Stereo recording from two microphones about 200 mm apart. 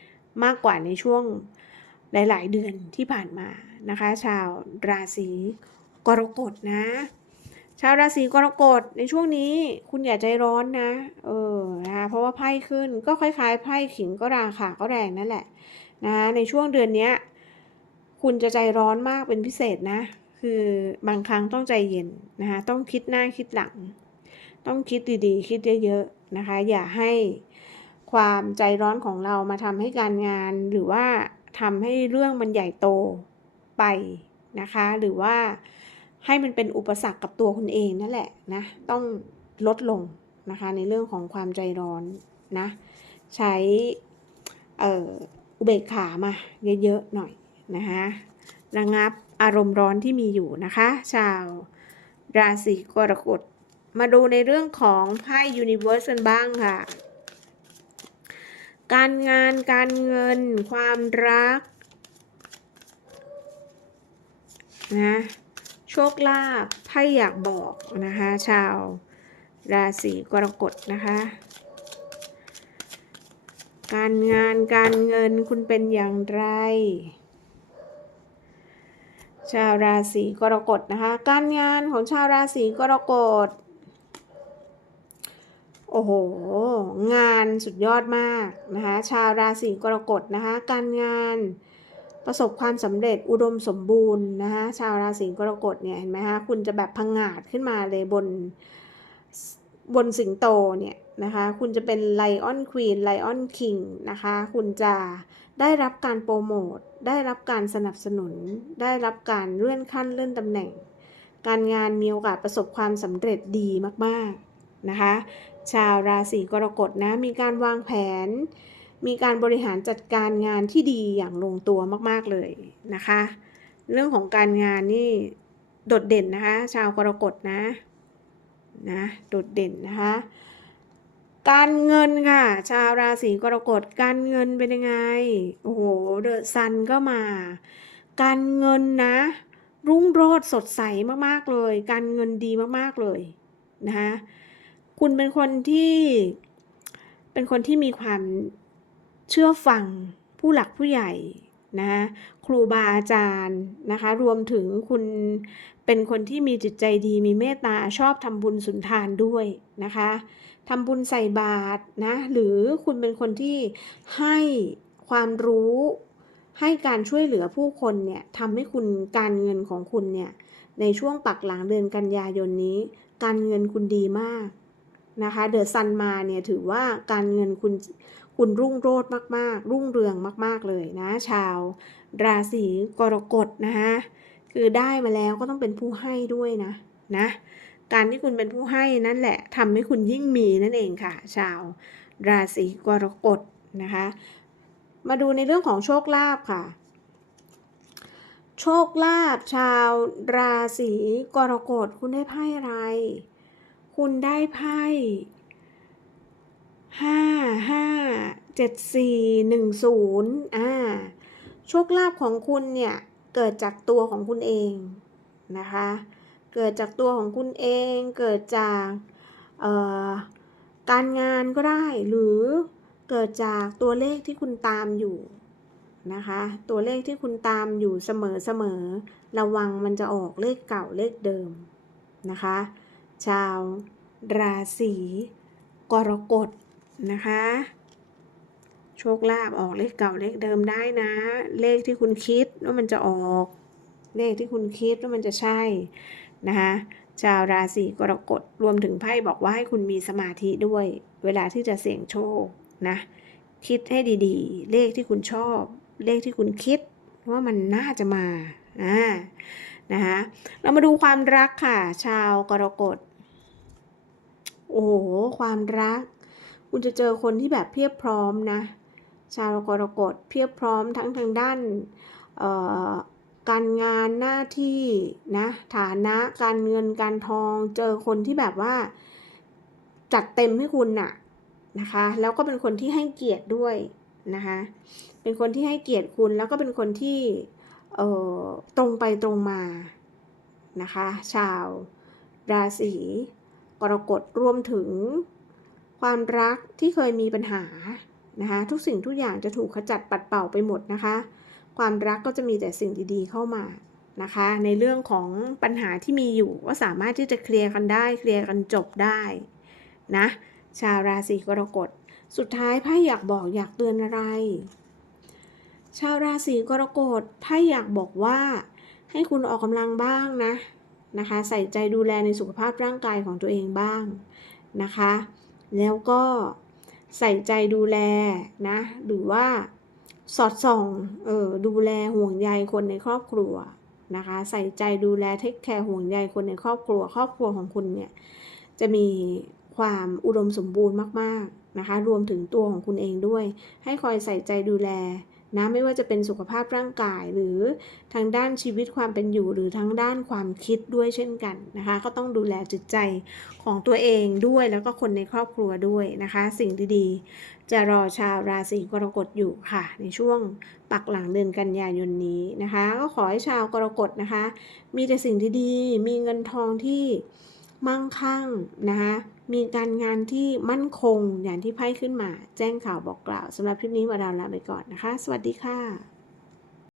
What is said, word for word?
มากกว่าในช่วงหลายๆเดือนที่ผ่านมานะคะชาวราศีกรกฎนะชาวราศีกรกฎในช่วงนี้คุณอย่าใจร้อนนะเออนะคะเพราะว่าไพ่ขึ้นก็คล้ายๆไพ่ขิงก็ราคาก็แรงนั่นแหละนะในช่วงเดือนนี้คุณจะใจร้อนมากเป็นพิเศษนะคือบางครั้งต้องใจเย็นนะคะต้องคิดหน้าคิดหลังต้องคิดดีๆคิดเยอะๆนะคะอย่าให้ความใจร้อนของเรามาทำให้การงานหรือว่าทำให้เรื่องมันใหญ่โตไปนะคะหรือว่าให้มันเป็นอุปสรรคกับตัวคุณเองนั่นแหละนะต้องลดลงนะคะในเรื่องของความใจร้อนนะใช้เอ่ออุเบกขามาเยอะๆหน่อยนะคะระงับอารมณ์ร้อนที่มีอยู่นะคะชาวราศีกรกฎมาดูในเรื่องของไพ่ยูนิเวิร์สกันบ้างค่ะการงานการเงินความรักนะโชคลาภไพ่อยากบอกนะคะชาวราศีกรกฎนะคะการงานการเงินคุณเป็นอย่างไรชาวราศีกรกฎนะคะการงานของชาวราศีกรกฎโอ้โหงานสุดยอดมากนะคะชาวราศีกรกฎนะคะการงานประสบความสำเร็จอุดมสมบูรณ์นะคะชาวราศีกรกฎเนี่ยเห็นไหมคะคุณจะแบบพังงาดขึ้นมาเลยบนบนสิงโตเนี่ยนะคะคุณจะเป็นไลออนควีนไลออนคิงนะคะคุณจะได้รับการโปรโมทได้รับการสนับสนุนได้รับการเลื่อนขั้นเลื่อนตำแหน่งการงานมีโอกาสประสบความสำเร็จดีมากๆนะคะชาวราศีกรกฎนะมีการวางแผนมีการบริหารจัดการงานที่ดีอย่างลงตัวมากๆเลยนะคะเรื่องของการงานนี่โดดเด่นนะคะชาวกรกฎนะนะโดดเด่นนะคะการเงินค่ะชาวราศีกรกฎการเงินเป็นยังไงโอ้โหเดอะซันก็มาการเงินนะรุ่งโรจน์สดใสมากๆเลยการเงินดีมากๆเลยนะคะคุณเป็นคนที่เป็นคนที่มีความเชื่อฟังผู้หลักผู้ใหญ่นะคะครูบาอาจารย์นะคะรวมถึงคุณเป็นคนที่มีจิตใจดีมีเมตตาชอบทำบุญสุนทานด้วยนะคะทำบุญใส่บาตรนะหรือคุณเป็นคนที่ให้ความรู้ให้การช่วยเหลือผู้คนเนี่ยทำให้คุณการเงินของคุณเนี่ยในช่วงปักหลังเดือนกันยายนนี้การเงินคุณดีมากนะคะเดอะซันมาเนี่ยถือว่าการเงินคุณคุณรุ่งโรจน์มากๆรุ่งเรืองมากๆเลยนะชาวราศีกรกฎนะคะคือได้มาแล้วก็ต้องเป็นผู้ให้ด้วยนะนะการที่คุณเป็นผู้ให้นั่นแหละทำให้คุณยิ่งมีนั่นเองค่ะชาวราศีกรกฎนะคะมาดูในเรื่องของโชคลาภค่ะ โชคลาภชาวราศีกรกฎคุณได้ไพ่อะไรคุณได้ไพ่ห้า ห้า เจ็ด สี่ หนึ่ง ศูนย์อ่าโชคลาภของคุณเนี่ยเกิดจากตัวของคุณเองนะคะเกิดจากตัวของคุณเองเกิดจากเอ่อการงานก็ได้หรือเกิดจากตัวเลขที่คุณตามอยู่นะคะตัวเลขที่คุณตามอยู่เสมอๆระวังมันจะออกเลขเก่าเลขเดิมนะคะชาวราศีกรกฎนะคะโชคลาภออกเลขเก่าเลขเดิมได้นะเลขที่คุณคิดว่ามันจะออกเลขที่คุณคิดว่ามันจะใช่นะคะชาวราศีกรกฎรวมถึงไพ่บอกว่าให้คุณมีสมาธิด้วยเวลาที่จะเสี่ยงโชคนะคิดให้ดีๆเลขที่คุณชอบเลขที่คุณคิดว่ามันน่าจะมาอ่านะคะเรามาดูความรักค่ะชาวกรกฎโอ้โหความรักคุณจะเจอคนที่แบบเพียบพร้อมนะชาวกรกฎเพียบพร้อมทั้งทางด้านเอ่อการงานหน้าที่นะฐานะการเงินการทองเจอคนที่แบบว่าจัดเต็มให้คุณน่ะนะคะแล้วก็เป็นคนที่ให้เกียรติด้วยนะคะเป็นคนที่ให้เกียรติคุณแล้วก็เป็นคนที่เอ่อตรงไปตรงมานะคะชาวราศีกรกฎรวมถึงความรักที่เคยมีปัญหานะคะทุกสิ่งทุกอย่างจะถูกขจัดปัดเป่าไปหมดนะคะความรักก็จะมีแต่สิ่งดีๆเข้ามานะคะในเรื่องของปัญหาที่มีอยู่ก็สามารถที่จะเคลียร์กันได้เคลียร์กันจบได้นะชาวราศีกรกฎสุดท้ายไพ่อยากบอกอยากเตือนอะไรชาวราศีกรกฎไพ่อยากบอกว่าให้คุณออกกำลังบ้างนะนะคะใส่ใจดูแลในสุขภาพร่างกายของตัวเองบ้างนะคะแล้วก็ใส่ใจดูแลนะหรือว่าสอดส่องเออดูแลห่วงใยคนในครอบครัวนะคะใส่ใจดูแลเทคแคร์ห่วงใยคนในครอบครัวครอบครัวของคุณเนี่ยจะมีความอุดมสมบูรณ์มากๆนะคะรวมถึงตัวของคุณเองด้วยให้คอยใส่ใจดูแลนะไม่ว่าจะเป็นสุขภาพร่างกายหรือทางด้านชีวิตความเป็นอยู่หรือทางด้านความคิดด้วยเช่นกันนะคะก็ต้องดูแลจิตใจของตัวเองด้วยแล้วก็คนในครอบครัวด้วยนะคะสิ่งดีๆจะรอชาวราศีกรกฎอยู่ค่ะในช่วงปักหลังเดือนกันยายนนี้นะคะก็ขอให้ชาวกรกฎนะคะมีแต่สิ่งดีๆมีเงินทองที่มั่งคั่งนะคะมีการงานที่มั่นคงอย่างที่ไพ่ขึ้นมาแจ้งข่าวบอกกล่าวสำหรับคลิปนี้วาดาลาไปก่อนนะคะสวัสดีค่ะ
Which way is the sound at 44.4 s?
30° left (ahead or behind).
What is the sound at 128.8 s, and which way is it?
A woman's voice, 50° left (ahead or behind).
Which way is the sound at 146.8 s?
35° left (ahead or behind).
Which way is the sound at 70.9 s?
55° left (ahead or behind).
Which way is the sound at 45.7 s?
30° left (ahead or behind).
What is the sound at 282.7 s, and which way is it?
A woman's voice, 25° left (ahead or behind).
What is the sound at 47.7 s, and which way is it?
A woman's voice, 30° left (ahead or behind).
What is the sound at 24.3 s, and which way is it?
A woman's voice, 35° left (ahead or behind).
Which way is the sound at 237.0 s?
50° left (ahead or behind).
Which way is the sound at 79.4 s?
40° left (ahead or behind).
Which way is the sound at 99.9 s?
15° left (ahead or behind).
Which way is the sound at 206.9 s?
30° left (ahead or behind).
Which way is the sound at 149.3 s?
35° left (ahead or behind).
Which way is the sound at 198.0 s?
15° left (ahead or behind).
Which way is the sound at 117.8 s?
20° left (ahead or behind).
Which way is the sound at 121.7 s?
30° left (ahead or behind).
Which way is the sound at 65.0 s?
55° left (ahead or behind).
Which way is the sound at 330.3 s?
25° left (ahead or behind).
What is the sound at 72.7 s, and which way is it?
Shuffling cards, 15° left (ahead or behind).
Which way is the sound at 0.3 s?
35° left (ahead or behind).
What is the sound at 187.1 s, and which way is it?
A woman's voice, 40° left (ahead or behind).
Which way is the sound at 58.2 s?
50° left (ahead or behind).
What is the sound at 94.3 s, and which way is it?
A woman's voice, 20° left (ahead or behind).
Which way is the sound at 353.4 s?
40° left (ahead or behind).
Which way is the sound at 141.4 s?
35° left (ahead or behind).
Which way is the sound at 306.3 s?
50° left (ahead or behind).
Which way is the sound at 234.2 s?
30° left (ahead or behind).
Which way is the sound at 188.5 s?
55° left (ahead or behind).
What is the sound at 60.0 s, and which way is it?
Speech, 45° left (ahead or behind).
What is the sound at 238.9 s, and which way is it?
A woman's voice, 55° left (ahead or behind).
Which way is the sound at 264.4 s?
30° left (ahead or behind).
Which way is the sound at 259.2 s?
40° left (ahead or behind).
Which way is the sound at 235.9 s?
35° left (ahead or behind).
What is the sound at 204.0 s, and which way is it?
Speech, 30° left (ahead or behind).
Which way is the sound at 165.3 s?
20° left (ahead or behind).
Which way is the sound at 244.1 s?
25° left (ahead or behind).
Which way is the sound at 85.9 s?
15° left (ahead or behind).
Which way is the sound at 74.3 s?
55° left (ahead or behind).